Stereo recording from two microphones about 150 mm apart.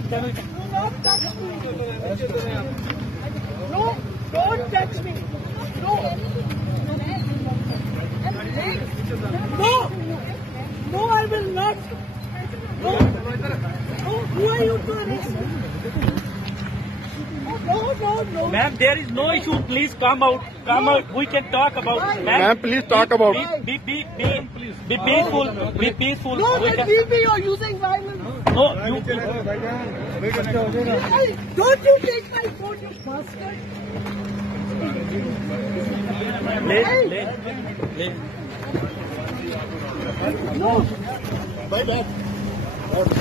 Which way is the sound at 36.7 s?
20° left (ahead or behind).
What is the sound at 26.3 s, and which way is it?
Speech, 30° left (ahead or behind).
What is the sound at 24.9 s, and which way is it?
Speech, 40° left (ahead or behind).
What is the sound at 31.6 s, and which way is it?
Speech, 90° left.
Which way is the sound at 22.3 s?
10° left (ahead or behind).